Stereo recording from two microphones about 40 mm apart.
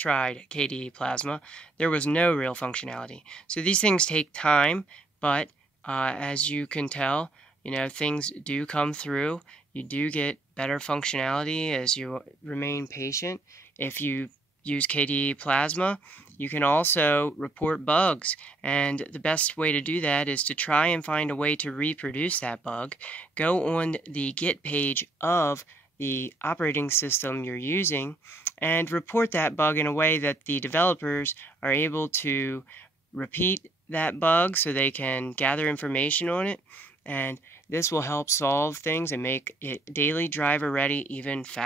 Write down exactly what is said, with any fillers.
tried K D E Plasma, there was no real functionality. So these things take time, but uh, as you can tell, you know, things do come through. You do get better functionality as you remain patient. If you use K D E Plasma, you can also report bugs, and the best way to do that is to try and find a way to reproduce that bug. Go on the Git page of the operating system you're using and report that bug in a way that the developers are able to repeat that bug so they can gather information on it, and this will help solve things and make it daily driver ready even faster.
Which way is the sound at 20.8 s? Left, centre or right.
Left.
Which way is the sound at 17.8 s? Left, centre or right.
Left.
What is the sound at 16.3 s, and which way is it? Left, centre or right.
Speech, left.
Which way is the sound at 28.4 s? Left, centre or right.
Left.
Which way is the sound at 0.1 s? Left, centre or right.
Left.